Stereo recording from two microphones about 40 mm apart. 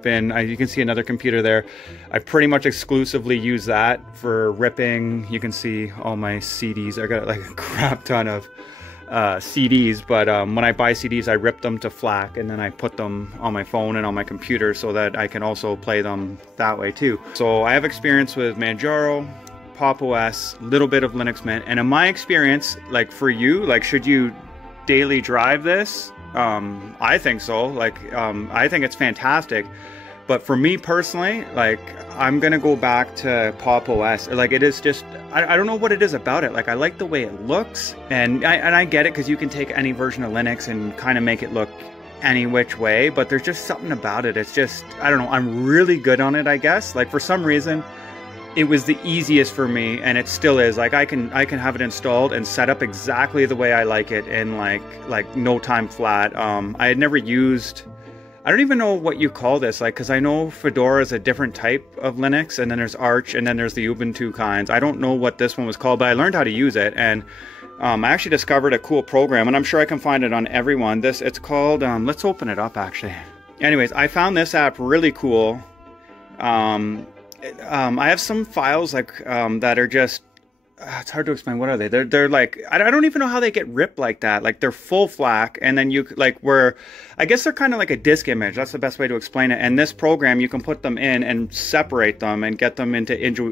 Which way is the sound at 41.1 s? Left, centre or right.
Right.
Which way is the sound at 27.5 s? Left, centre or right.
Right.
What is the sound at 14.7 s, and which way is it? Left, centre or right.
Speech, right.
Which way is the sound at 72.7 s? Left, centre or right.
Centre.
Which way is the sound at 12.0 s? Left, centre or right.
Left.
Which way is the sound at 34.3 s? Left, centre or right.
Right.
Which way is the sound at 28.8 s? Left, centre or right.
Right.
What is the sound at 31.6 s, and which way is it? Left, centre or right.
Speech, right.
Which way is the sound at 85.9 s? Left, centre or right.
Right.